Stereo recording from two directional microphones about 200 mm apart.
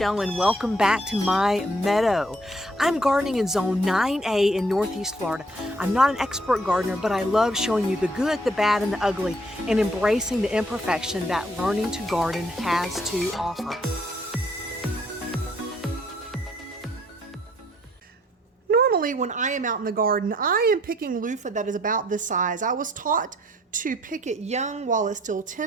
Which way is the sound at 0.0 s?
Centre (ahead or behind).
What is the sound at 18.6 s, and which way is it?
Speech, 50° right (ahead or behind).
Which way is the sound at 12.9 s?
Centre (ahead or behind).